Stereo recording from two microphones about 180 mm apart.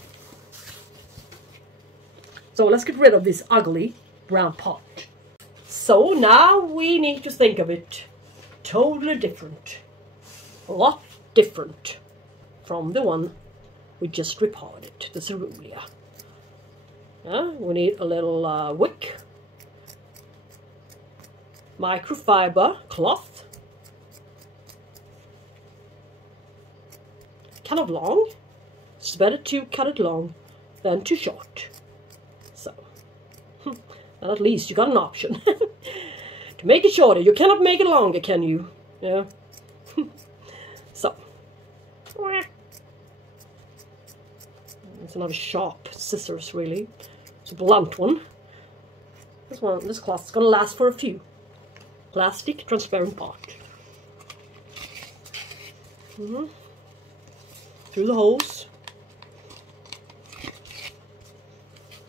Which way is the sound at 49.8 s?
25° right (ahead or behind).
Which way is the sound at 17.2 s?
30° right (ahead or behind).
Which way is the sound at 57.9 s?
40° right (ahead or behind).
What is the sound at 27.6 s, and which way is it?
Speech, 30° right (ahead or behind).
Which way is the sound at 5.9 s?
35° right (ahead or behind).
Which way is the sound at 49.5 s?
25° right (ahead or behind).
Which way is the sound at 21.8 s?
30° right (ahead or behind).